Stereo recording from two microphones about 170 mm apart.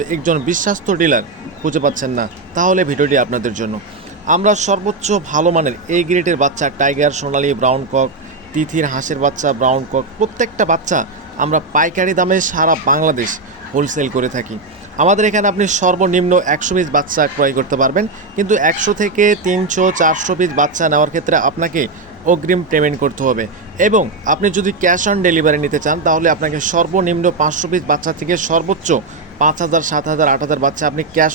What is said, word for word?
একজন বিশ্বস্ত ডিলার খুঁজে পাচ্ছেন না, তাহলে ভিডিওটি আপনাদের জন্য। আমরা সর্বোচ্চ ভালো মানের এ গ্রেডের বাচ্চা, টাইগার, সোনালী, ব্রাউন কক, তিথির হাঁসের বাচ্চা, ব্রাউন কক, প্রত্যেকটা বাচ্চা আমরা পাইকারি দামে সারা বাংলাদেশ হোলসেল করে থাকি। আমাদের এখানে আপনি সর্বনিম্ন একশো পিস বাচ্চা ক্রয় করতে পারবেন, কিন্তু একশো থেকে তিনশো চারশো পিস বাচ্চা নেওয়ার ক্ষেত্রে আপনাকে অগ্রিম পেমেন্ট করতে হবে। এবং আপনি যদি ক্যাশ অন ডেলিভারি নিতে চান, তাহলে আপনাকে সর্বনিম্ন পাঁচশো পিস বাচ্চা থেকে সর্বোচ্চ পাঁচ হাজার, সাত হাজার, আট হাজার বাচ্চা আপনি ক্যাশ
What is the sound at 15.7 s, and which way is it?
Speech, 45° right (ahead or behind).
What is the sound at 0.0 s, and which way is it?
Speech, 50° right (ahead or behind).